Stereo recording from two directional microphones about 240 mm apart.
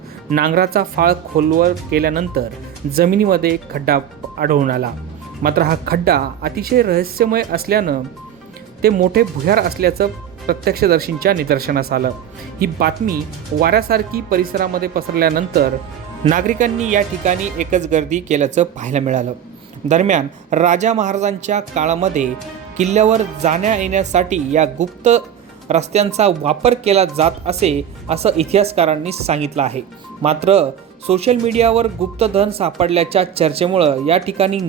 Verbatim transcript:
नांगराचा फाळ खोलवर केल्यानंतर जमिनीमध्ये खड्डा आढळून आला. मात्र हा खड्डा अतिशय रहस्यमय असल्यानं ते मोठे भुयार असल्याचं प्रत्यक्षदर्शींच्या निदर्शनास आलं. ही बातमी वाऱ्यासारखी परिसरामध्ये पसरल्यानंतर नागरिकांनी या ठिकाणी एकच गर्दी केल्याचं पाहायला मिळालं. दरम्यान राजा महाराजांच्या काळामध्ये किल्ल्यावर जाण्या येण्यासाठी या गुप्त रस्त्यांचा वापर केला जात असे असं इतिहासकारांनी सांगितलं आहे. मात्र सोशल मीडियावर गुप्तधन सापडल्याच्या चर्चेमुळं या ठिकाणी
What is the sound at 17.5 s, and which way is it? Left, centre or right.
Speech, right.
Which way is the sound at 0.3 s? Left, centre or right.
Right.